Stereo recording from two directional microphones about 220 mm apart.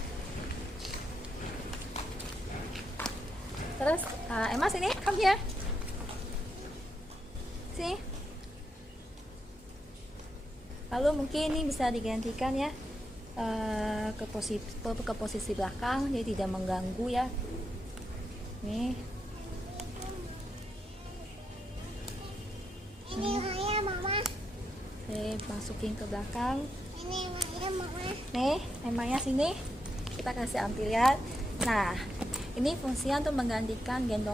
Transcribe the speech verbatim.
Terus uh, Emma sini, come here. Sini. Lalu mungkin ini bisa digantikan ya uh, ke posisi ke posisi belakang, jadi tidak mengganggu ya. Nih. Ini saya mama. Saya masukin ke belakang. Ini saya mama. Nih, emangnya sini. Kita kasih ambil lihat. Nah, ini fungsinya untuk menggantikan gendong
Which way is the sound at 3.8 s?
5° left (ahead or behind).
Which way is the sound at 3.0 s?
10° left (ahead or behind).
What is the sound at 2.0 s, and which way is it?
Clip-clop, 30° left (ahead or behind).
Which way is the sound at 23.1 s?
25° right (ahead or behind).